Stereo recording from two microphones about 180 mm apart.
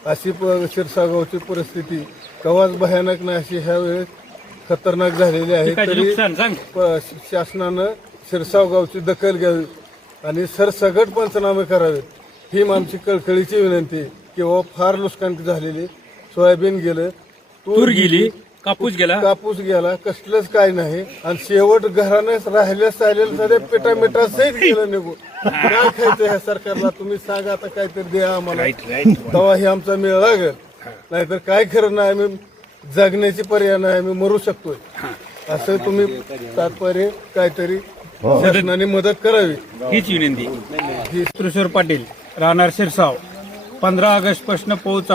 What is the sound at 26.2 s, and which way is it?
Speech, 10° left (ahead or behind).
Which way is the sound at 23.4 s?
25° left (ahead or behind).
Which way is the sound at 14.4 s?
5° left (ahead or behind).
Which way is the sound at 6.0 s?
35° left (ahead or behind).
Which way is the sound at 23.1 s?
5° left (ahead or behind).